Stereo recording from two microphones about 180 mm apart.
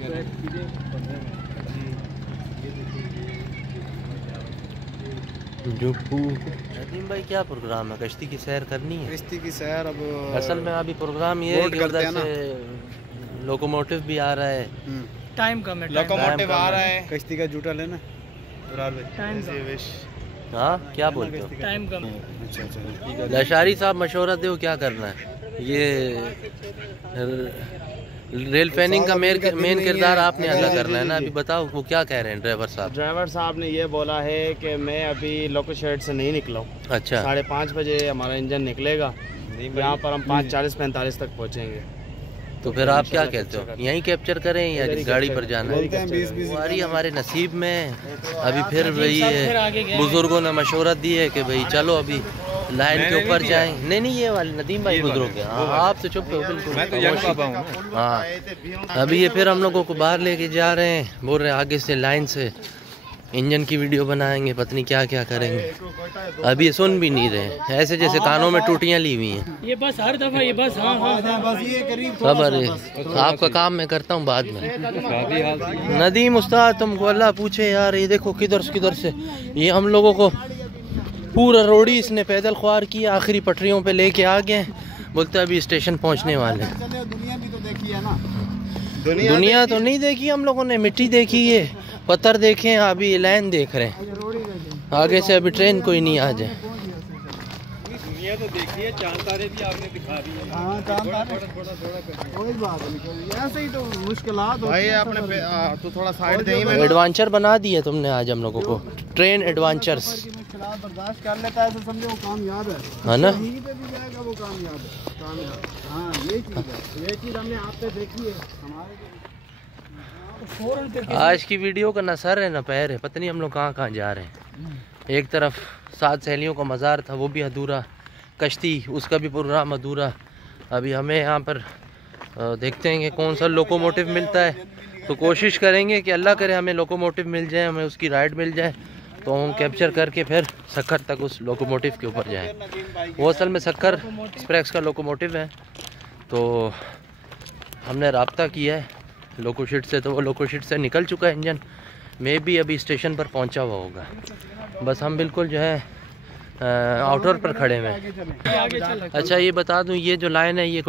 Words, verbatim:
तो एक्सपीरियंस बंदे में जी ये देखिए जो नदीम भाई क्या प्रोग्राम है? कश्ती की सैर करनी है? कश्ती की सैर अब असल में अभी प्रोग्राम ये है कि उधर से लोकोमोटिव भी आ रहा है, टाइम कम है, लोकोमोटिव आ रहा है, कश्ती का जूटा लेना हाँ क्या बोलते हो? टाइम कम है। अच्छा अच्छा लशारी साहब मशवरा दो क्या करना है? ये रेल फैनिंग का मेन किरदार आपने अदा करना है ना, अभी बताओ वो क्या कह रहे हैं ड्राइवर साहब? ड्राइवर साहब ने ये बोला है कि मैं अभी लोको शेड से नहीं निकला हूँ। अच्छा साढ़े पाँच बजे हमारा इंजन निकलेगा, यहाँ पर हम पाँच चालीस पैंतालीस तक पहुँचेंगे। तो फिर आप क्या कहते हो, यहीं कैप्चर करें या गाड़ी पर जाना है? हमारी हमारे नसीब में अभी फिर वही है, बुजुर्गों ने मशवरा दी है कि भाई चलो अभी लाइन के ऊपर जाएं। नहीं नहीं ये वाले नदीम भाई बुजुर्ग हैं, हाँ आप तो चुप हो बिल्कुल। हाँ अभी ये फिर हम लोगों को बाहर लेके जा रहे हैं, बोल रहे हैं आगे से लाइन से इंजन की वीडियो बनाएंगे, पता नहीं क्या क्या करेंगे। अभी ये सुन भी नहीं रहे, ऐसे जैसे कानों में टूटियां ली हुई हैं। ये बस हर दफा ये बस हाँ हाँ बस ये करीब खबर है। आपका काम मैं करता हूँ बाद में। नदीम उस्ताद तुमको अल्लाह पूछे यार, ये देखो किधर से किधर से ये हम लोगों को पूरा रोडी इसने पैदल ख्वार किया, आखिरी पटरियों पे लेके आ गए, बोलते अभी स्टेशन पहुंचने वाले। दुनिया भी तो देखी है ना? दुनिया, दुनिया तो नहीं देखी हम लोगों ने, मिट्टी देखी है, पत्थर देखे, अभी लाइन देख रहे हैं, आगे से अभी ट्रेन कोई नहीं आ जाए। दुनिया तो देखी है, चांद तारे भी आपने दिखा दिए। हाँ चांद तारे कोई बात नहीं, ऐसे ही तो मुश्किलात भाई आपने तो थोड़ा साइड दे ही में एडवेंचर बना दिया तुमने आज हम लोगों को, ट्रेन एडवेंचर्स बर्दाश्त कर लेता है तो समझो वो कामयाब है, है ना? यहीं पे भी जाएगा वो कामयाब है, कामयाब। हाँ ये चीज़ है, ये चीज़ हमने आप पे देखी है। हमारे आज की वीडियो का ना सर है ना पैर है, पता नहीं हम लोग कहाँ कहाँ जा रहे हैं। एक तरफ सात सहेलियों का मज़ार था वो भी अधूरा, कश्ती उसका भी प्रोग्राम अधूरा। अभी हमें यहाँ पर देखते हैं कि कौन सा लोकोमोटिव मिलता है, तो कोशिश करेंगे कि अल्लाह करे हमें लोकोमोटिव मिल जाए, हमें उसकी राइड मिल जाए, तो हम कैप्चर करके फिर सक्खर तक उस लोकोमोटिव के ऊपर जाएं। वो असल में सक्खर एक्सप्रेस का लोकोमोटिव है, तो हमने रब्ता किया है लोकोशिट से, तो वो लोकोशिट से निकल चुका है इंजन, मे भी अभी स्टेशन पर पहुंचा हुआ होगा। बस हम बिल्कुल जो है आउटर पर खड़े हुए हैं। अच्छा ये बता दूं, ये जो लाइन है ये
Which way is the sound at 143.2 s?
Centre (ahead or behind).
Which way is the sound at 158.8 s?
70° left (ahead or behind).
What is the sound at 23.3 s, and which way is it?
Speech, 5° left (ahead or behind).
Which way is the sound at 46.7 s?
Centre (ahead or behind).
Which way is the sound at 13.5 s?
10° right (ahead or behind).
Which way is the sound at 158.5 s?
50° left (ahead or behind).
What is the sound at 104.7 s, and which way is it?
Speech, 40° right (ahead or behind).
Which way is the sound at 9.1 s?
10° left (ahead or behind).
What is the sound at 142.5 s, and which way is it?
Speech, 85° left.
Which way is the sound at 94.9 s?
20° left (ahead or behind).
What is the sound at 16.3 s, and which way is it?
Speech, 50° left (ahead or behind).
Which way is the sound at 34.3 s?
55° left (ahead or behind).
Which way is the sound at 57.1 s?
Centre (ahead or behind).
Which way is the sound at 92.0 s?
20° left (ahead or behind).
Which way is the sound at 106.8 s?
20° left (ahead or behind).